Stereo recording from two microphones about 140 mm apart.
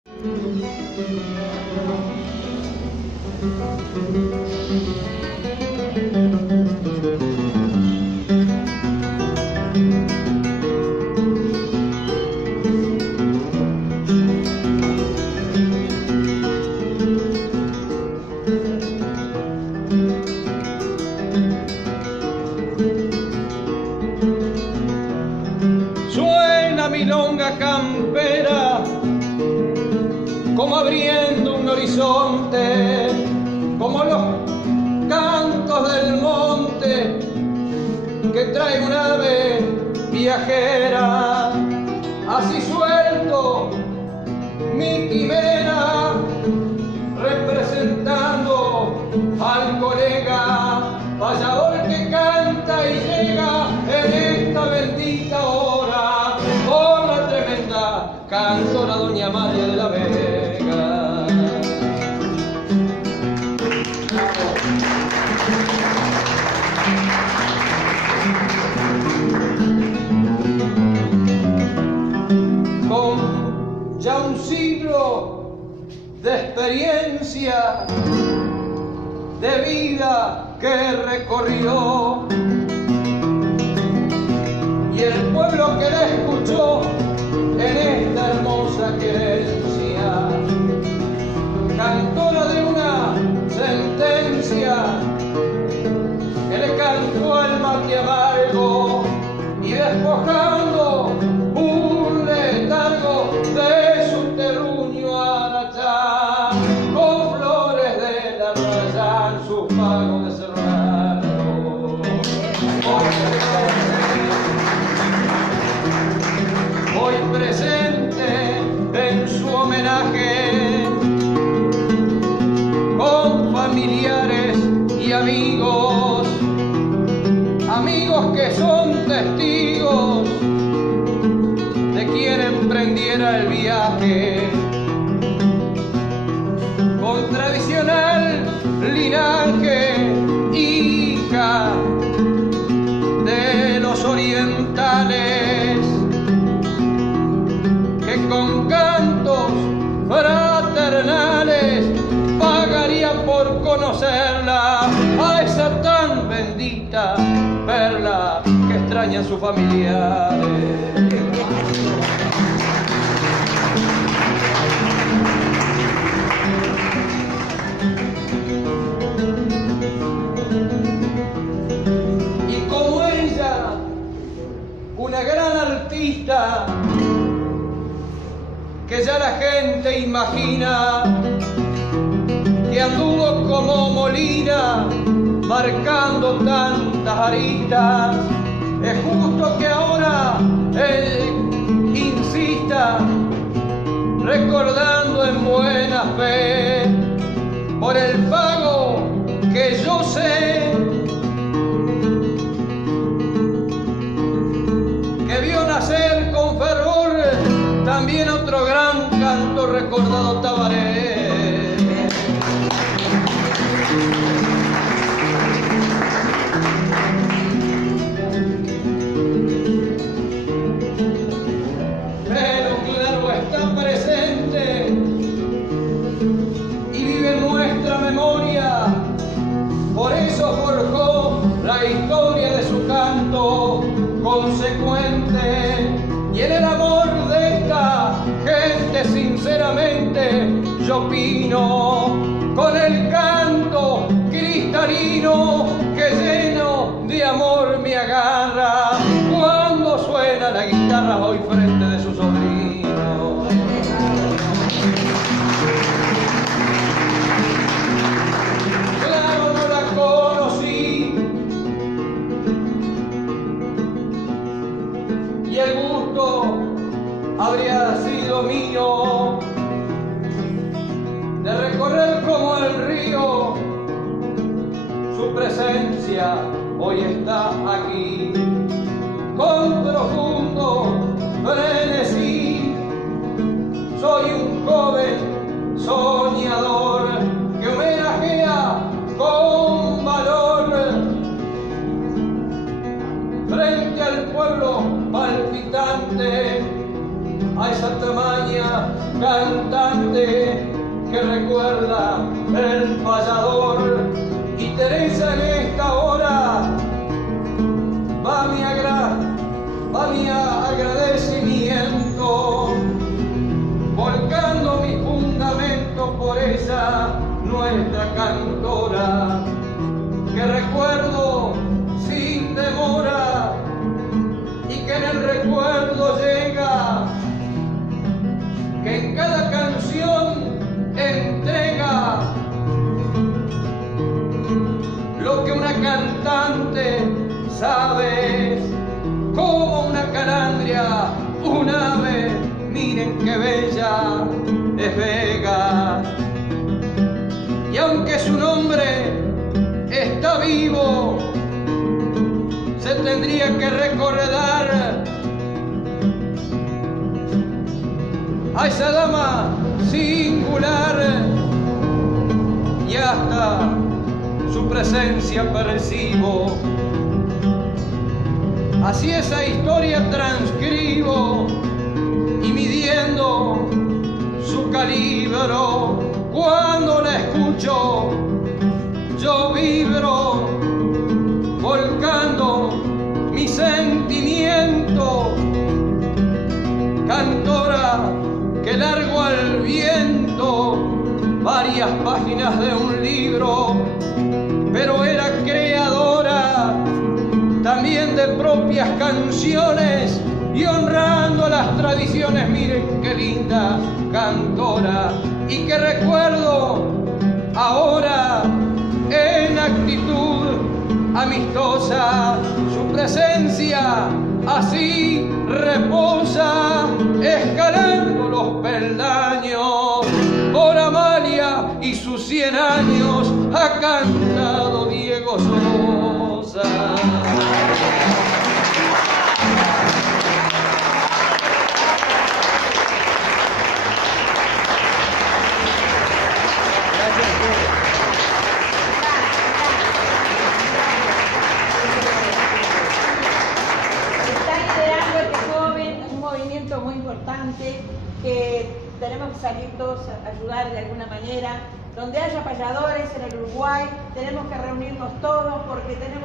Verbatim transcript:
Suena milonga campera como abriendo un horizonte, como los cantos del monte que trae un ave viajera. Así suelto mi quimera representando al colega vallador que canta y llega en esta bendita hora con la tremenda cantora doña María de la Vega. Con ya un siglo de experiencia, de vida que recorrió, y el pueblo que la escuchó en esta hermosa querencia, cantora de una sentencia que le cantó al mate amargo y despojando un letargo de su terruño arachá, con flores de la raya en su pago de cerrado. Hoy presente en su homenaje con familiares y amigos, amigos que son testigos de quien emprendiera el viaje, con tradicional linaje, hija de los orientales, que con cantos fraternales pagaría por conocerla, a esa tan bendita perla que extraña a sus familiares. Y como ella, una gran artista que ya la gente imagina, que anduvo como Molina marcando tantas aristas, es justo que ahora él insista recordando en buena fe por el pago que yo sé que vio nacer con fervor también otro gran canto recordado, Tabaré. Pero claro, está presente y vive en nuestra memoria Por eso forjó la historia de su canto consecuente, y en el amor de esta gente sinceramente yo opino, con el canto cristalino que lleno de amor me agarra cuando suena la guitarra voy frente de su sobrino. Claro, no la conocí y el gusto habría sido mío de recorrer como el río, su presencia hoy está aquí, con profundo frenesí. Soy un joven soñador que homenajea con valor frente al pueblo palpitante, a esa tamaña cantante que recuerda el payador. Y Teresa en esta hora va mi, agra va mi agradecimiento, volcando mi fundamento por esa nuestra cantora, que recuerdo sin demora y que en el recuerdo llega, que en cada canción entrega lo que una cantante sabe, como una calandria, un ave, miren qué bella es Vega. Y aunque su nombre está vivo, se tendría que recordar a esa dama singular, y hasta su presencia percibo. Así esa historia transcribo y midiendo su calibro, cuando la escucho yo vibro, volcando mi sentimiento. Cantora que largo al viento varias páginas de un libro, pero era creadora también de propias canciones y honrando las tradiciones. Miren qué linda cantora, y que recuerdo ahora en actitud amistosa, su presencia así reposa, escalando los peldaños por Amalia y sus cien años ha cantado Diego Sosa. Muy importante, que tenemos que salir todos a ayudar de alguna manera. Donde haya payadores en el Uruguay, tenemos que reunirnos todos porque tenemos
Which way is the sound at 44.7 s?
Centre (ahead or behind).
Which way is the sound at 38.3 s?
Centre (ahead or behind).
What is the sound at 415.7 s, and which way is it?
Music, centre (ahead or behind).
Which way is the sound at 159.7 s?
Centre (ahead or behind).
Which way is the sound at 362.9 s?
Centre (ahead or behind).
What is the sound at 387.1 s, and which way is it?
Music, centre (ahead or behind).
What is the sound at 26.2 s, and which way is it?
Music, centre (ahead or behind).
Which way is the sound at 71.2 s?
15° right (ahead or behind).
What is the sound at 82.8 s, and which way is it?
Music, 20° right (ahead or behind).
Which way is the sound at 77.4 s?
25° right (ahead or behind).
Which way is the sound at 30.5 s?
10° right (ahead or behind).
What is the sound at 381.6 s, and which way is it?
Music, 10° right (ahead or behind).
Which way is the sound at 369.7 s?
Centre (ahead or behind).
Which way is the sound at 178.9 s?
5° right (ahead or behind).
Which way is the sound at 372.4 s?
Centre (ahead or behind).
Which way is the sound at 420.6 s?
5° left (ahead or behind).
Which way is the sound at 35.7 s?
5° right (ahead or behind).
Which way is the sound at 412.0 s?
Centre (ahead or behind).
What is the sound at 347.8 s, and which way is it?
Music, centre (ahead or behind).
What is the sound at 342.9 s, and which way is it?
Music, centre (ahead or behind).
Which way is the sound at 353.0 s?
Centre (ahead or behind).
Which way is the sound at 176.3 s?
15° right (ahead or behind).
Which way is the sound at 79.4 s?
20° right (ahead or behind).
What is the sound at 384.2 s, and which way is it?
Music, 5° right (ahead or behind).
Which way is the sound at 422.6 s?
Centre (ahead or behind).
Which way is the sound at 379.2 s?
Centre (ahead or behind).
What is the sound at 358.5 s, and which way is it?
Music, centre (ahead or behind).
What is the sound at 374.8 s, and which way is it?
Music, 5° right (ahead or behind).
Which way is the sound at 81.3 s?
25° right (ahead or behind).